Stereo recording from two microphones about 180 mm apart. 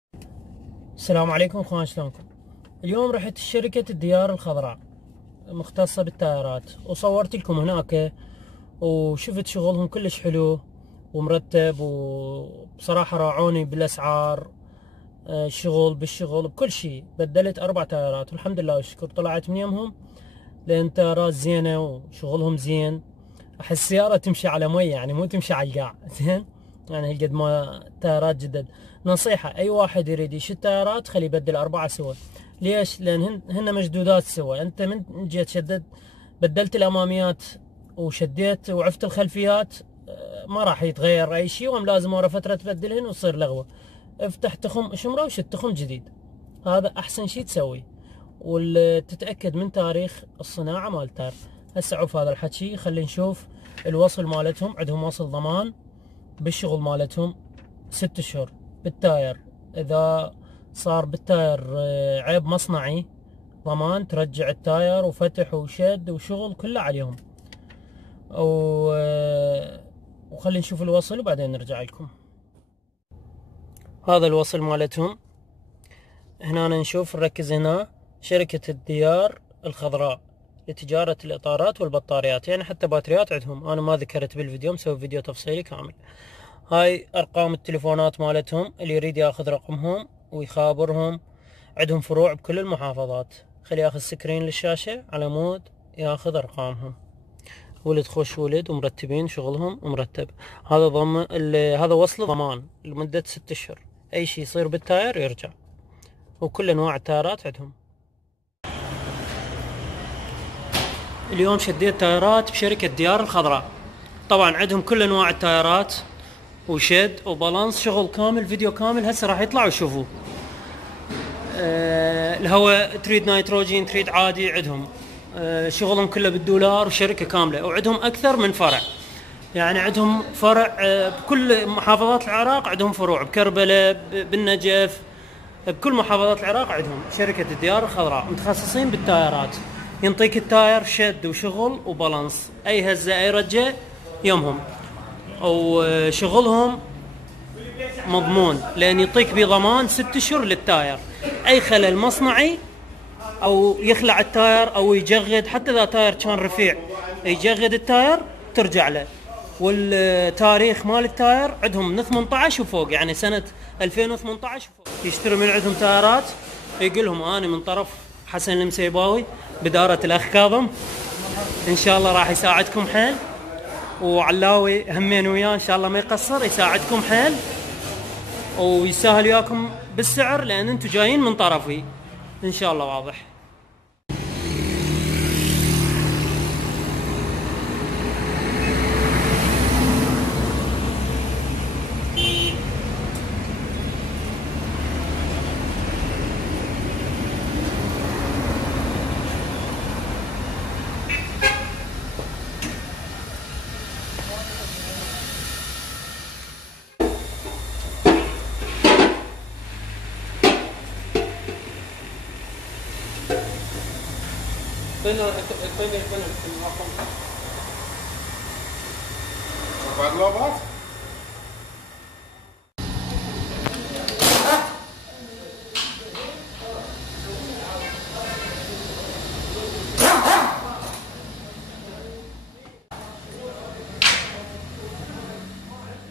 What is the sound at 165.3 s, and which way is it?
Speech, 15° left (ahead or behind).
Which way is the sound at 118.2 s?
25° left (ahead or behind).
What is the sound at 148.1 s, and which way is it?
A man's voice, 5° left (ahead or behind).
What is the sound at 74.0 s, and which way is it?
Speech, centre (ahead or behind).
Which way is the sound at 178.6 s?
25° left (ahead or behind).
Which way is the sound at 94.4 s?
5° left (ahead or behind).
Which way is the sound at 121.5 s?
15° left (ahead or behind).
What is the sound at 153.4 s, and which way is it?
A man's voice, 15° left (ahead or behind).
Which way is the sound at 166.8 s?
Centre (ahead or behind).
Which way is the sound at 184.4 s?
65° right (ahead or behind).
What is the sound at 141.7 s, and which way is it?
A man's voice, 5° left (ahead or behind).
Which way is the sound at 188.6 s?
60° right (ahead or behind).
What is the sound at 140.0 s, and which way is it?
Speech, 15° left (ahead or behind).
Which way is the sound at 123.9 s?
5° left (ahead or behind).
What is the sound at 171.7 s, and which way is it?
A man's voice, 5° left (ahead or behind).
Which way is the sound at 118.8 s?
10° left (ahead or behind).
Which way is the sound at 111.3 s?
Centre (ahead or behind).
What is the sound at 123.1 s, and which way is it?
Speech, 15° left (ahead or behind).